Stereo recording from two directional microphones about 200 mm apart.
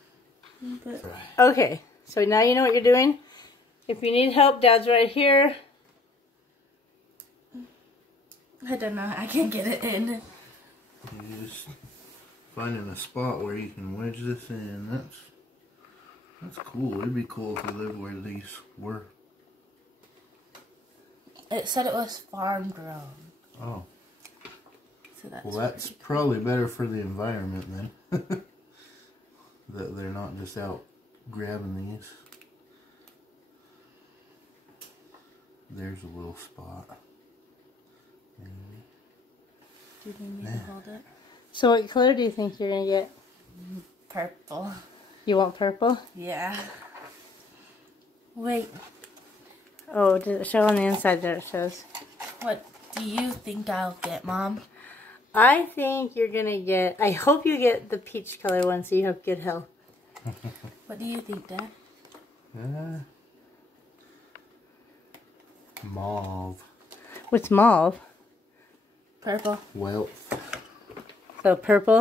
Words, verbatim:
But, okay, so now you know what you're doing. If you need help, Dad's right here. I don't know. I can't get it in. You're just finding a spot where you can wedge this in. That's that's cool. It'd be cool if we lived where these were. It said it was farm grown. Oh. So that's well, that's pretty probably cool. Better for the environment then. That they're not just out grabbing these. There's a little spot. Maybe. Do you need yeah. to hold it? So what color do you think you're going to get? Purple. You want purple? Yeah. Wait. Oh, does it show on the inside that it shows? What do you think I'll get, Mom? I think you're going to get... I hope you get the peach color one so you have good health. What do you think, Dad? Uh, mauve. What's mauve? Purple. Wealth. So purple?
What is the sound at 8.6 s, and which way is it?
Speech, 10° right (ahead or behind).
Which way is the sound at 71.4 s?
5° right (ahead or behind).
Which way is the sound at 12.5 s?
10° left (ahead or behind).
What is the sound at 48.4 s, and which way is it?
Speech, 10° right (ahead or behind).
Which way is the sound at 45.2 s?
20° left (ahead or behind).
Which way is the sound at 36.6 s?
Centre (ahead or behind).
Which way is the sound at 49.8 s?
5° left (ahead or behind).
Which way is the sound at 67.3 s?
10° left (ahead or behind).